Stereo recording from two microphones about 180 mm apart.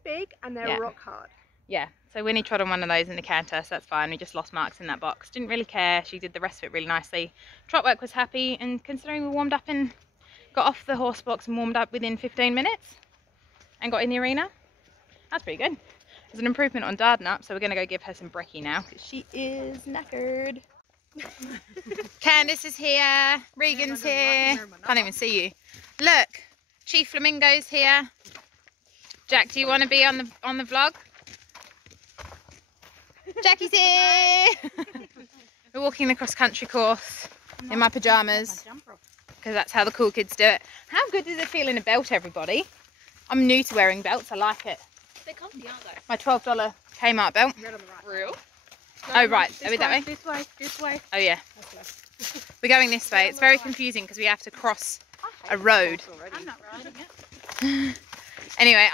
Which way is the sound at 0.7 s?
10° left (ahead or behind).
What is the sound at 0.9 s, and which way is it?
Speech, 10° right (ahead or behind).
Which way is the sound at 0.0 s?
10° right (ahead or behind).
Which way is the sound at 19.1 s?
45° left (ahead or behind).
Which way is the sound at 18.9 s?
20° left (ahead or behind).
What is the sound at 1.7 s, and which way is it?
Speech, 5° left (ahead or behind).